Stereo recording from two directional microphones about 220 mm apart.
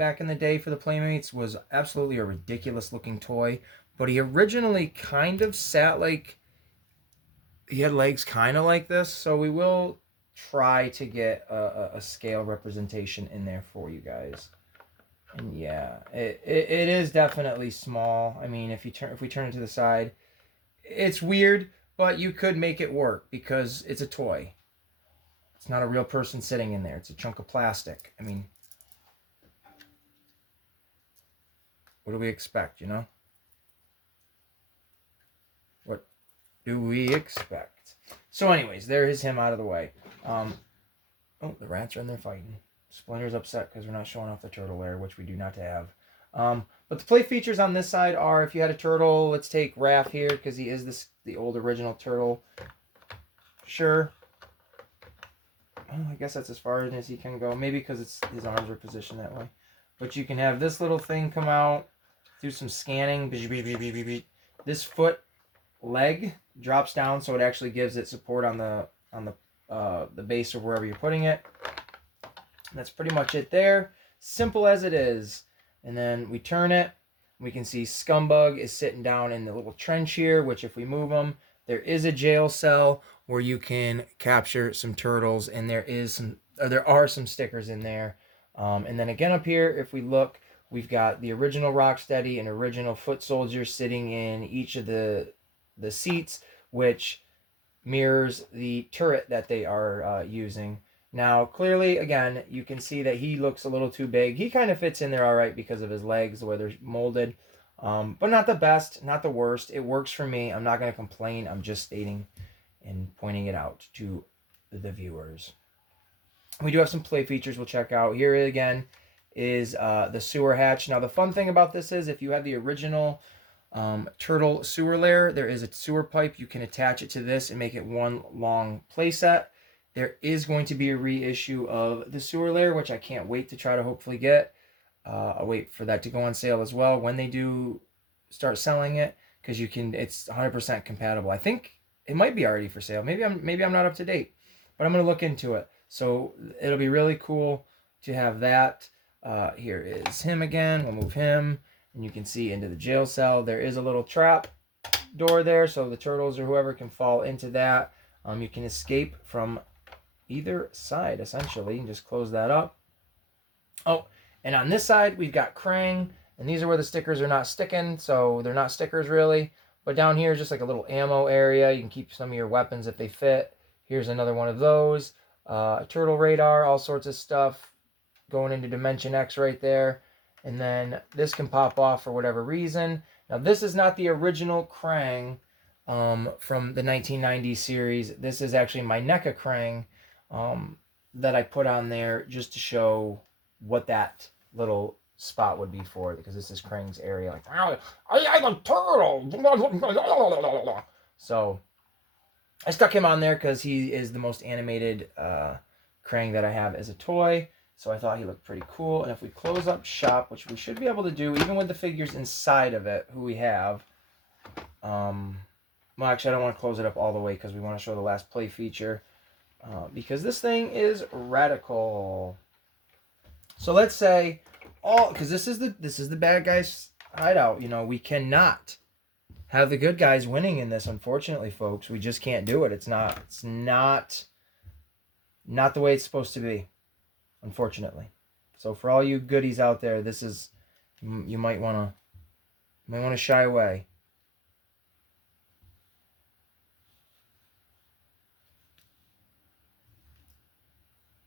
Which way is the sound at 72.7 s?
30° right (ahead or behind).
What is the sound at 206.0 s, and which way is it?
Speech, 40° right (ahead or behind).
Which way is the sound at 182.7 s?
20° right (ahead or behind).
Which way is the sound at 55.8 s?
30° right (ahead or behind).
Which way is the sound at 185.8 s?
40° right (ahead or behind).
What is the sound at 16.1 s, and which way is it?
Speech, 35° right (ahead or behind).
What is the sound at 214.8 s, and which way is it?
Speech, 30° right (ahead or behind).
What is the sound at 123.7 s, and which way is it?
Speech, 45° right (ahead or behind).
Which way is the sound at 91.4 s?
35° right (ahead or behind).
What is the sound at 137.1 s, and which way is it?
Speech, 40° right (ahead or behind).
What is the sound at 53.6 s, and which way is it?
Speech, 30° right (ahead or behind).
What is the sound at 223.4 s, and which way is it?
Speech, 25° right (ahead or behind).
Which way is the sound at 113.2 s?
35° right (ahead or behind).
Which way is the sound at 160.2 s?
30° right (ahead or behind).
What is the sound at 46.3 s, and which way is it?
Speech, 35° right (ahead or behind).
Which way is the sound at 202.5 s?
25° right (ahead or behind).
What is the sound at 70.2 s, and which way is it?
Speech, 35° right (ahead or behind).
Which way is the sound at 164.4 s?
35° right (ahead or behind).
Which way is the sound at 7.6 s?
60° right (ahead or behind).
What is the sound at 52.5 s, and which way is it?
Typing, 5° right (ahead or behind).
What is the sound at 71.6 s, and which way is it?
Crushing, 5° right (ahead or behind).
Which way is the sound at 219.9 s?
30° right (ahead or behind).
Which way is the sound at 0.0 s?
45° right (ahead or behind).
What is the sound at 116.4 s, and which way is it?
Speech, 35° right (ahead or behind).